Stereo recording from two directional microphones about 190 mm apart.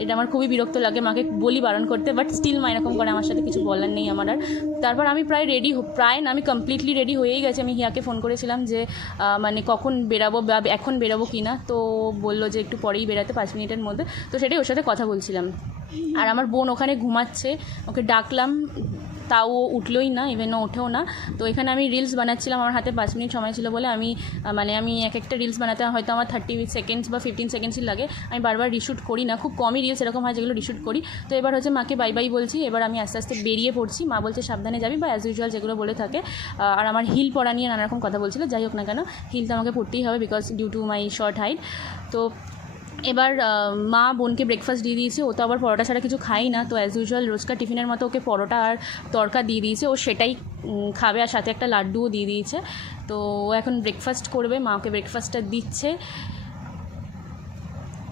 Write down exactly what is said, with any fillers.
এটা আমার খুবই বিরক্ত লাগে, মাকে বলি বারণ করতে, বাট স্টিল মা এরকম করে, আমার সাথে কিছু বলার নেই আমার আর। তারপর আমি প্রায় রেডি, প্রায় না আমি কমপ্লিটলি রেডি হয়েই গেছি। আমি হিয়াকে ফোন করেছিলাম যে মানে কখন বেরাবো বা এখন বেরাবো কি না, তো বললো যে একটু পরেই বেরাতে, পাঁচ মিনিটের মধ্যে। তো সেটাই ওর সাথে কথা বলছিলাম। আর আমার বোন ওখানে ঘুমাচ্ছে, ওকে ডাকলাম তাও ও উঠলোই না, ইভেন ও ওঠেও না। তো এখানে আমি রিলস বানাচ্ছিলাম, আমার হাতে পাঁচ মিনিট সময় ছিল বলে আমি মানে আমি এক একটা রিলস বানাতে হয়তো আমার থার্টি সেকেন্ডস বা ফিফটিন সেকেন্ডসই লাগে। আমি বারবার রিশুট করি না, খুব কমই রিলস এরকম হয় যেগুলো রিশুট করি। তো এবার হচ্ছে মাকে বাই বাই বলছি, এবার আমি আস্তে আস্তে বেরিয়ে পড়ছি। মা বলছে সাবধানে যাবি বা অ্যাজ ইউজুয়াল যেগুলো বলে থাকে। আর আমার হিল পরা নিয়ে নানা রকম কথা বলছিল, যাই হোক না কেন হিল তো আমাকে পরতেই হবে because due to my short height. তো এবার মা বোনকে ব্রেকফাস্ট দিয়ে দিয়েছে, ও তো আবার পরোটা ছাড়া কিছু খাই না। তো অ্যাজ ইউজুয়াল রোজকার টিফিনের মতো ওকে পরোটা আর তড়কা দিয়ে দিয়েছে, ও সেটাই খাবে, আর সাথে একটা লাড্ডুও দিয়ে দিয়েছে। তো ও এখন ব্রেকফাস্ট করবে, মা ওকে ব্রেকফাস্টটা দিচ্ছে।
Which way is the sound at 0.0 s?
25° left (ahead or behind).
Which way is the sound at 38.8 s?
25° left (ahead or behind).